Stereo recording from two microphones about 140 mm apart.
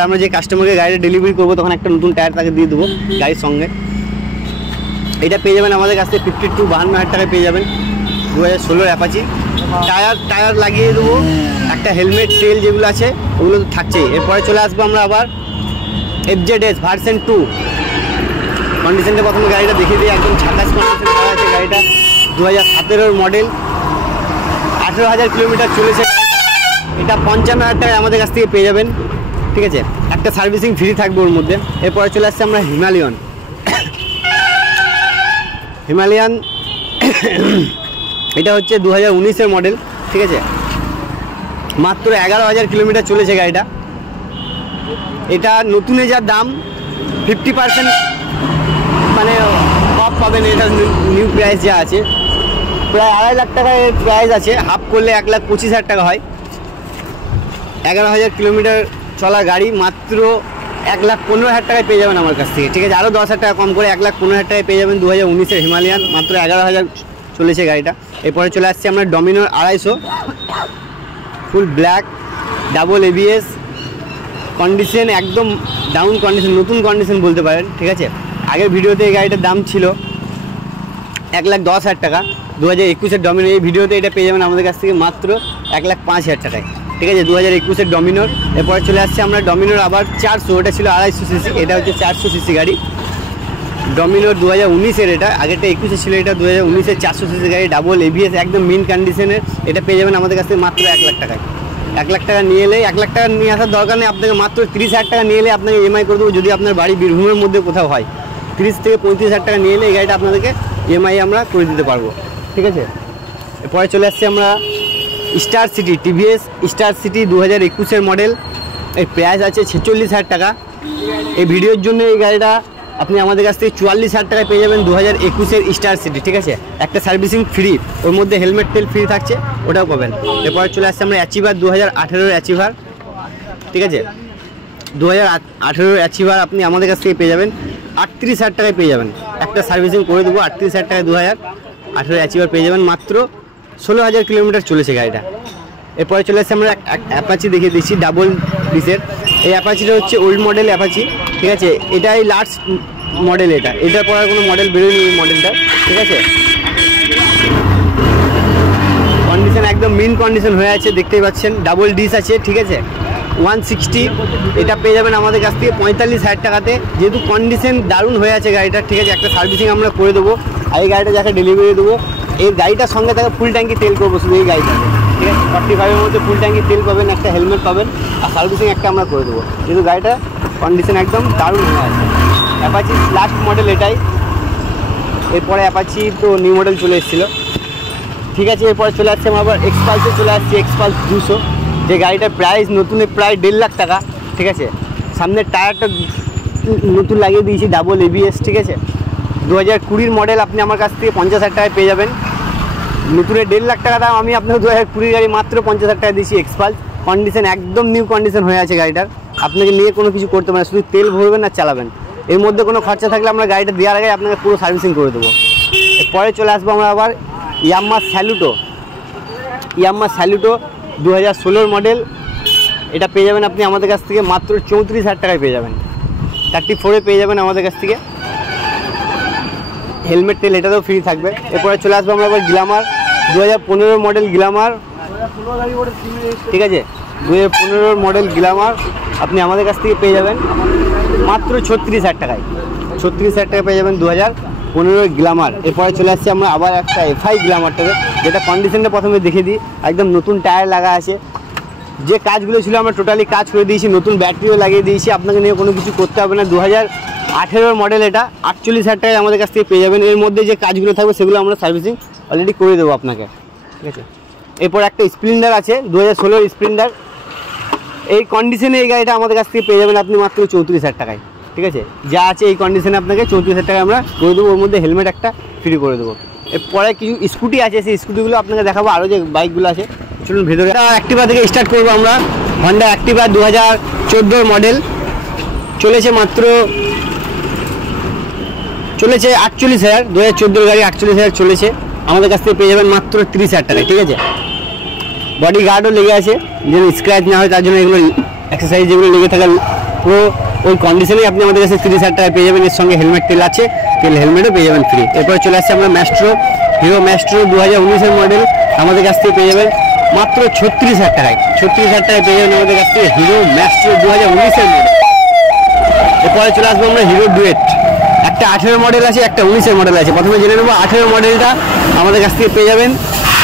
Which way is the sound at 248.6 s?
20° right (ahead or behind).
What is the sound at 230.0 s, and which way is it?
Speech, 15° right (ahead or behind).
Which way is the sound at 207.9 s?
20° right (ahead or behind).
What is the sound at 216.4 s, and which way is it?
Speech, 15° right (ahead or behind).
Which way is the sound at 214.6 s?
25° right (ahead or behind).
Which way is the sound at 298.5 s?
70° right (ahead or behind).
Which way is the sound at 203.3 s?
15° right (ahead or behind).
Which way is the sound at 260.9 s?
25° right (ahead or behind).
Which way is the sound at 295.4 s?
50° right (ahead or behind).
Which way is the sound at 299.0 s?
45° right (ahead or behind).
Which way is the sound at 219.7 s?
10° right (ahead or behind).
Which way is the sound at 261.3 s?
10° right (ahead or behind).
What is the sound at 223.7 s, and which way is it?
Speech, 15° right (ahead or behind).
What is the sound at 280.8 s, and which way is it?
A man's voice, 90° right.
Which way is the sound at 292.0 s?
40° right (ahead or behind).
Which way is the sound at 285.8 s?
65° right (ahead or behind).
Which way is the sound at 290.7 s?
85° right.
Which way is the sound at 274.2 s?
30° right (ahead or behind).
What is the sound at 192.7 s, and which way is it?
Speech, 20° right (ahead or behind).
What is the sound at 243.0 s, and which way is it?
A man's voice, 20° right (ahead or behind).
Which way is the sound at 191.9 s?
10° right (ahead or behind).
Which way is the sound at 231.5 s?
10° right (ahead or behind).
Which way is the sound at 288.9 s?
55° right (ahead or behind).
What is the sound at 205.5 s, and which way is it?
Speech, 20° right (ahead or behind).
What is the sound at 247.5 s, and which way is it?
Speech, 50° right (ahead or behind).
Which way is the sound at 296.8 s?
75° right (ahead or behind).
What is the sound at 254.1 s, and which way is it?
Speech, 35° right (ahead or behind).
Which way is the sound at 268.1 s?
10° right (ahead or behind).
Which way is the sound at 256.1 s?
20° right (ahead or behind).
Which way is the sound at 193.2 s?
Centre (ahead or behind).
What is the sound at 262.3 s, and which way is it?
Speech, 25° right (ahead or behind).